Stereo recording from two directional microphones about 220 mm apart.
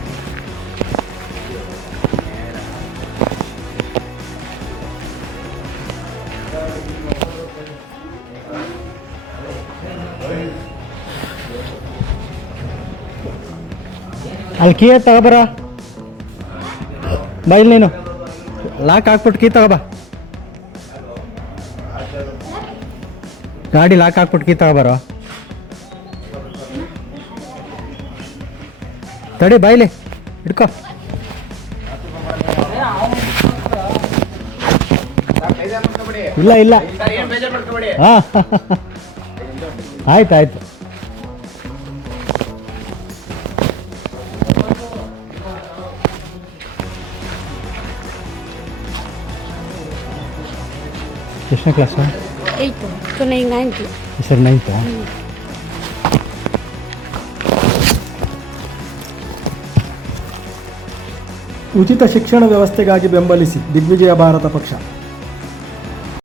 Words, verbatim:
ಅಲ್ಲಿ ಕೀ ತಗೋಬರ ಬಾ, ಇಲ್ಲಿ ನೀನು ಲಾಕ್ ಹಾಕ್ಬಿಟ್ಟು ಕೀ ತಗೋಬಾ, ಗಾಡಿ ಲಾಕ್ ಹಾಕ್ಬಿಟ್ಟು ಕೀ ತಗೋಬಾರೋ. ತಡಿ ಬಾಯ್ಲಿ ಹಿಡ್ಕೊ. ಇಲ್ಲ ಇಲ್ಲ ಹಾಂ ಆಯ್ತು ಆಯ್ತು. ಎಷ್ಟನೇ ಕ್ಲಾಸು? ಏಯ್ತು. ಚೆನ್ನಾಗಿ ನೈನ್ತು. ಸರಿ ನೈನ್ತಾ? ಉಚಿತ ಶಿಕ್ಷಣ ವ್ಯವಸ್ಥೆಗಾಗಿ ಬೆಂಬಲಿಸಿ ದಿಗ್ವಿಜಯ ಭಾರತ ಪಕ್ಷ.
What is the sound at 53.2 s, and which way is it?
A woman's voice, centre (ahead or behind).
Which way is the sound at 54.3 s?
35° left (ahead or behind).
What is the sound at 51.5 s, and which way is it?
Speech, 35° left (ahead or behind).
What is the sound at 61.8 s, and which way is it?
Speech, 10° right (ahead or behind).